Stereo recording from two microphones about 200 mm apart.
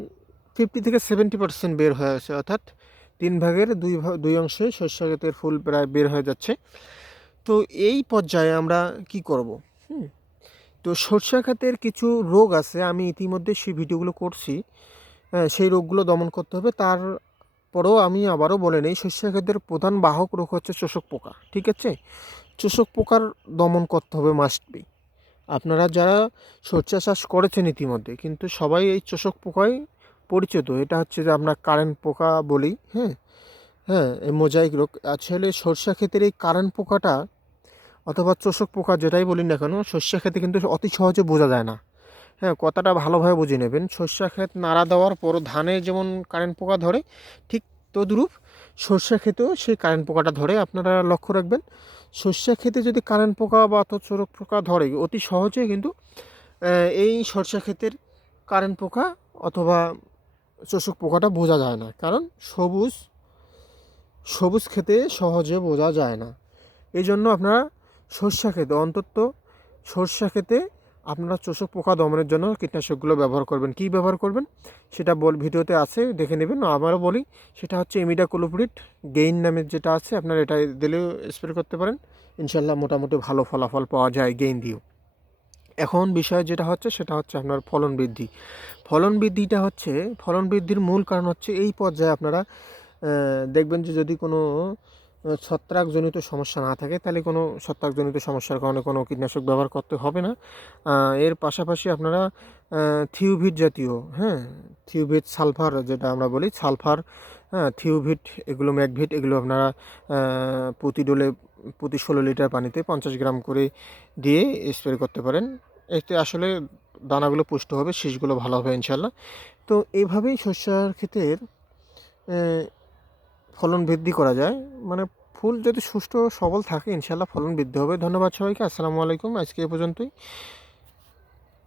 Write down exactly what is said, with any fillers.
Fifty থেকে seventy percent বের হয়ে আছে, অর্থাৎ তিন ভাগের দুই ভাগ দুই অংশে শস্য ক্ষেতের ফুল প্রায় বের হয়ে যাচ্ছে। তো এই পর্যায়ে আমরা কি করব? হুম তো সরষা ক্ষেতের কিছু রোগ আছে, আমি ইতিমধ্যে সেই ভিডিওগুলো করছি, সেই রোগগুলো দমন করতে হবে। তারপরেও আমি আবারও বলে নেই, শস্য ক্ষেতের প্রধান বাহক রোগ হচ্ছে চোষক পোকা। ঠিক আছে, চোষক পোকার দমন করতে হবে মাস্ট বি। আপনারা যারা সরষা চাষ করেছেন ইতিমধ্যে, কিন্তু সবাই এই চোষক পোকায় পরিচিত। এটা হচ্ছে যে আমরা কারেন্ট পোকা বলি, হ্যাঁ হ্যাঁ এই মোজাইক রোগ। আসলে সরষা ক্ষেতের এই কারেন্ট পোকাটা অথবা চোষক পোকা যেটাই বলি না কেন, শস্য ক্ষেতে কিন্তু অতি সহজে বোঝা যায় না। হ্যাঁ, কথাটা ভালোভাবে বুঝে নেবেন। শস্য ক্ষেত নাড়া দেওয়ার পর ধানে যেমন কারেন্ট পোকা ধরে, ঠিক তদ্রূপ সরষা ক্ষেতেও সেই কারেন্ট পোকাটা ধরে। আপনারা লক্ষ্য রাখবেন, শস্য ক্ষেতে যদি কারেন্ট পোকা বা চোষক পোকা ধরে, অতি সহজে কিন্তু এই সরষা ক্ষেতের কারেন্ট পোকা অথবা চোষক পোকাটা বোঝা যায় না, কারণ সবুজ সবুজ ক্ষেতে সহজে বোঝা যায় না। এই জন্য আপনারা সরষা ক্ষেতে অন্তত সরষা ক্ষেতে আপনারা চোষক পোকা দমনের জন্য কীটনাশকগুলো ব্যবহার করবেন। কী ব্যবহার করবেন সেটা বল ভিডিওতে আছে, দেখে নেবেন। আবারও বলি, সেটা হচ্ছে ইমিডাক্লোপিড গেইন নামের যেটা আছে, আপনারা এটা দিলেও স্প্রে করতে পারেন। ইনশাল্লাহ মোটামুটি ভালো ফলাফল পাওয়া যায় গেইন দিয়েও। এখন বিষয় যেটা হচ্ছে সেটা হচ্ছে আপনার ফলন বৃদ্ধি। ফলন বৃদ্ধিটা হচ্ছে ফলন বৃদ্ধির মূল কারণ হচ্ছে এই পর্যায়ে আপনারা দেখবেন যে যদি কোনো ছত্রাকজনিত সমস্যা না থাকে, তাহলে কোনো ছত্রাকজনিত সমস্যার কারণে কোনো কীটনাশক ব্যবহার করতে হবে না। এর পাশাপাশি আপনারা থিওভিট জাতীয়, হ্যাঁ থিওভিট সালফার যেটা আমরা বলি সালফার, হ্যাঁ থিওভিট, এগুলো ম্যাকভিট, এগুলো আপনারা প্রতি ডোলে প্রতি ষোলো লিটার পানিতে পঞ্চাশ গ্রাম করে দিয়ে স্প্রে করতে পারেন। এতে আসলে দানাগুলো পুষ্ট হবে, শীষগুলো ভালো হবে ইনশাল্লাহ। তো এইভাবেই শস্যর ক্ষেতের ফলন বৃদ্ধি করা যায়। মানে ফুল যদি সুষ্ঠু সবল থাকে ইনশাল্লাহ ফলন বৃদ্ধি হবে। ধন্যবাদ সবাইকে, আসসালামু আলাইকুম। আজকে এ পর্যন্তই।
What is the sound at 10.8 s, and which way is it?
Speech, 5° left (ahead or behind).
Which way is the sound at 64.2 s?
20° left (ahead or behind).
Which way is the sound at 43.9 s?
10° left (ahead or behind).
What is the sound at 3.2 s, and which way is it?
Speech, 10° left (ahead or behind).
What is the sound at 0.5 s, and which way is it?
Speech, 15° left (ahead or behind).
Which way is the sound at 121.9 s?
15° left (ahead or behind).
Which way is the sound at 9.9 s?
15° right (ahead or behind).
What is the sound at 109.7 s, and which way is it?
Speech, 10° left (ahead or behind).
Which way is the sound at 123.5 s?
20° left (ahead or behind).